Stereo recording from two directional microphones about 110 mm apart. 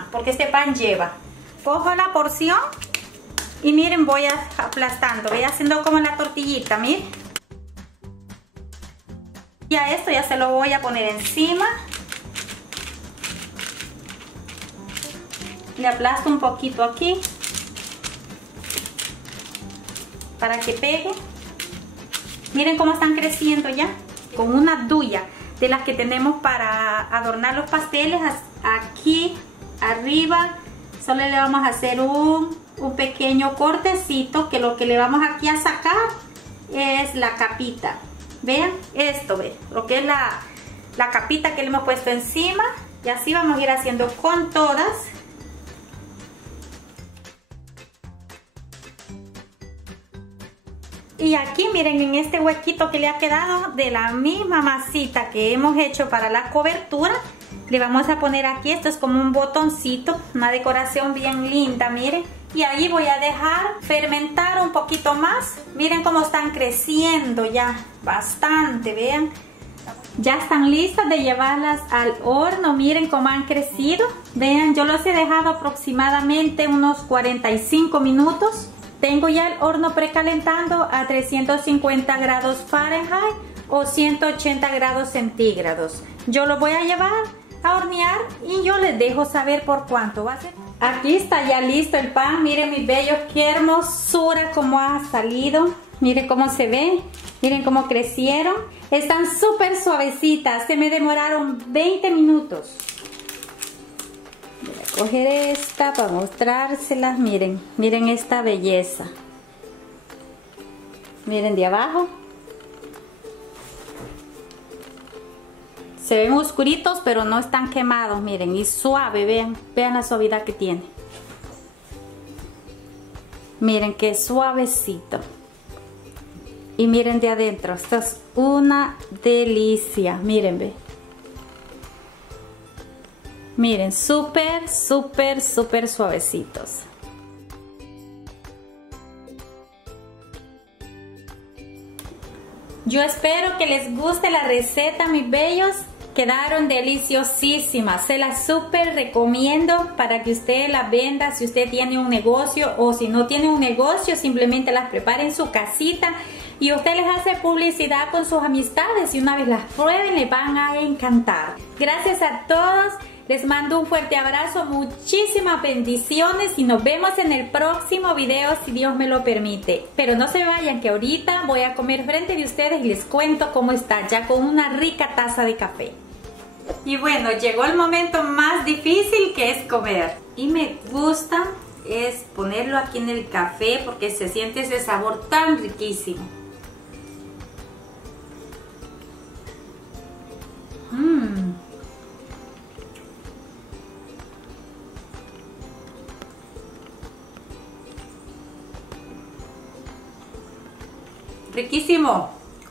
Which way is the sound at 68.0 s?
25° right (ahead or behind).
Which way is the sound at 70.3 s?
35° right (ahead or behind).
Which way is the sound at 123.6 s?
45° left (ahead or behind).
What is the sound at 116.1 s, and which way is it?
Speech, 50° left (ahead or behind).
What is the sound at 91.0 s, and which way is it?
A woman's voice, 35° left (ahead or behind).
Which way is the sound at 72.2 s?
50° right (ahead or behind).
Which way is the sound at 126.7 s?
45° left (ahead or behind).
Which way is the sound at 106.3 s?
45° left (ahead or behind).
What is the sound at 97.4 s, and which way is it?
A woman's voice, 35° left (ahead or behind).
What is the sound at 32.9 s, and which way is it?
A woman's voice, 20° right (ahead or behind).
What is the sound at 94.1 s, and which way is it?
A woman's voice, 50° left (ahead or behind).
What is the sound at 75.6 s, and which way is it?
A woman's voice, 40° right (ahead or behind).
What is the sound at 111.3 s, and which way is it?
A woman's voice, 40° left (ahead or behind).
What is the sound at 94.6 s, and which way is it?
A woman's voice, 35° left (ahead or behind).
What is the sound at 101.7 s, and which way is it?
A woman's voice, 30° left (ahead or behind).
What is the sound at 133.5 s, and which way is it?
Speech, 50° left (ahead or behind).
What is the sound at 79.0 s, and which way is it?
A woman's voice, 40° right (ahead or behind).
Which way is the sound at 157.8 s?
50° left (ahead or behind).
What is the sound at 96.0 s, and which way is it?
A woman's voice, 50° left (ahead or behind).